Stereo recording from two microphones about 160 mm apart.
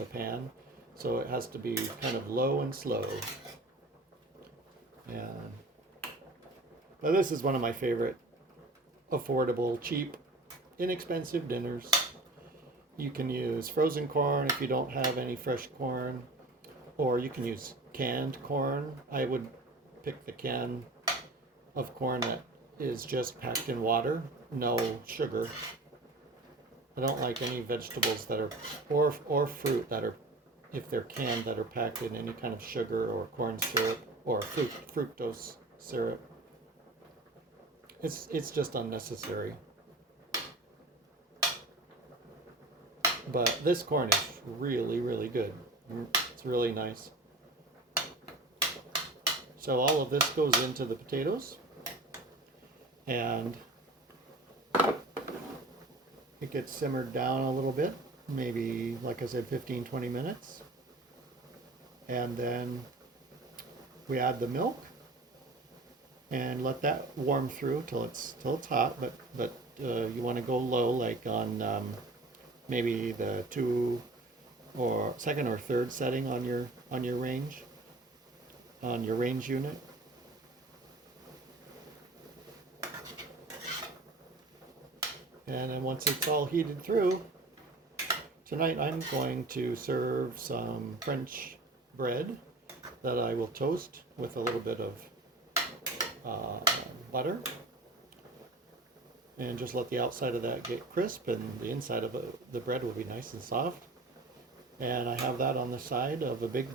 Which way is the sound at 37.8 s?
65° right (ahead or behind).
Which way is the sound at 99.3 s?
65° right (ahead or behind).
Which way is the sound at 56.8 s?
60° right (ahead or behind).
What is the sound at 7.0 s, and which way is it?
Speech, 60° right (ahead or behind).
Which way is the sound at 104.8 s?
60° right (ahead or behind).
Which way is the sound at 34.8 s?
65° right (ahead or behind).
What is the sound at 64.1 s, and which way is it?
Speech, 60° right (ahead or behind).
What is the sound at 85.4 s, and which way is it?
Speech, 65° right (ahead or behind).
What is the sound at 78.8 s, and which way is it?
Speech, 55° right (ahead or behind).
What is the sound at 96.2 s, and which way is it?
Speech, 65° right (ahead or behind).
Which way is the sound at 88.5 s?
60° right (ahead or behind).